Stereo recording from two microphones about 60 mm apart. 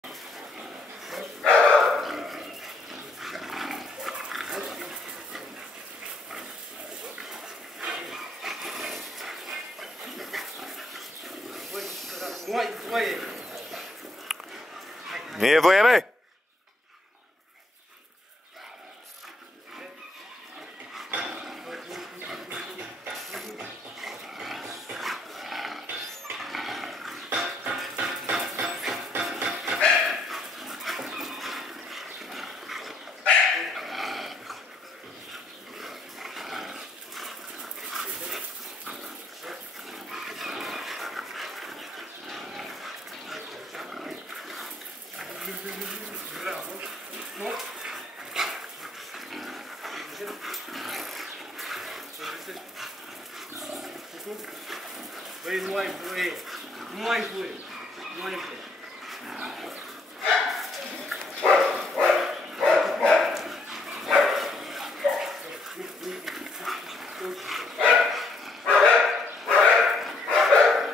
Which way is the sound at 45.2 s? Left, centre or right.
Centre.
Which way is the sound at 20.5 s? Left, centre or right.
Centre.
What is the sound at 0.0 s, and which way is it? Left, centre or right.
Dog, centre.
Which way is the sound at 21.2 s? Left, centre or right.
Centre.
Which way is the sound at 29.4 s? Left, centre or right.
Centre.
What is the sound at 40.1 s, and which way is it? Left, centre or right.
Dog, centre.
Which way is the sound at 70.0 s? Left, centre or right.
Centre.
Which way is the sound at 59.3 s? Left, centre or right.
Centre.